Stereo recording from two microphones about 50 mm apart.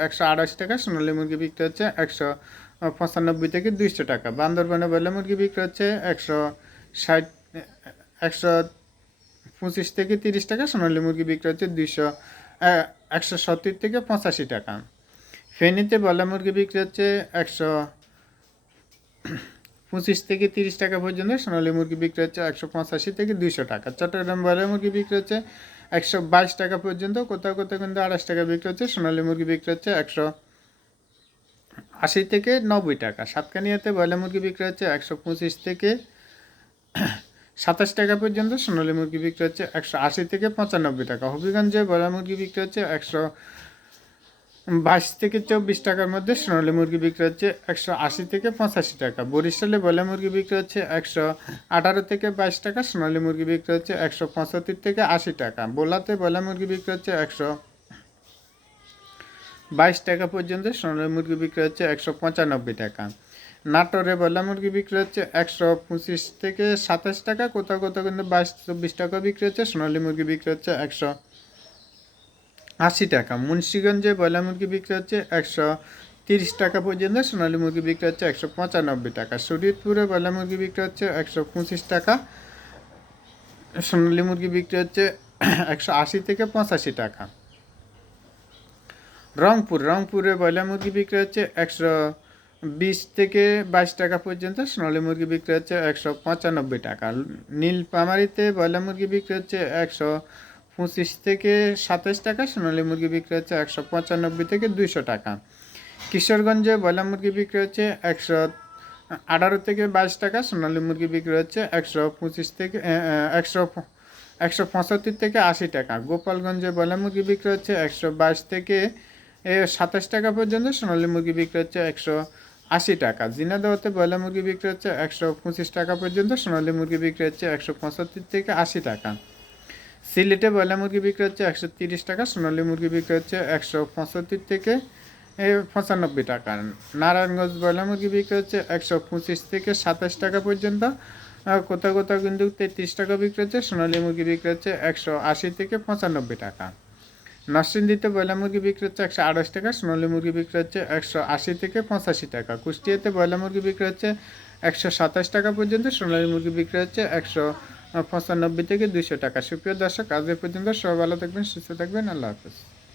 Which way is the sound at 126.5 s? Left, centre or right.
Centre.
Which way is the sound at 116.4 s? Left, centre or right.
Right.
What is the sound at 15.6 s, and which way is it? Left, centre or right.
Speech, right.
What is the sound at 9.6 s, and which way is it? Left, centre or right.
Speech, right.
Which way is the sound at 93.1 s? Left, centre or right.
Right.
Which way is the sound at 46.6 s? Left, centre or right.
Right.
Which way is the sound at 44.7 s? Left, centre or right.
Right.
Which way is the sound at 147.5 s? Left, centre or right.
Right.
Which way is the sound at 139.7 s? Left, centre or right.
Right.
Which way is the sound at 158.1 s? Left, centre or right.
Centre.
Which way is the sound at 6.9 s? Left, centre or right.
Right.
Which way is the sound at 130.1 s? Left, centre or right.
Right.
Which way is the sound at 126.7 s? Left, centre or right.
Right.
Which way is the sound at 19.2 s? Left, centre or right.
Right.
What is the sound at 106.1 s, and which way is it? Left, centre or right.
Speech, right.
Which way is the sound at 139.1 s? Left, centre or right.
Right.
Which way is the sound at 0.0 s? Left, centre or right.
Right.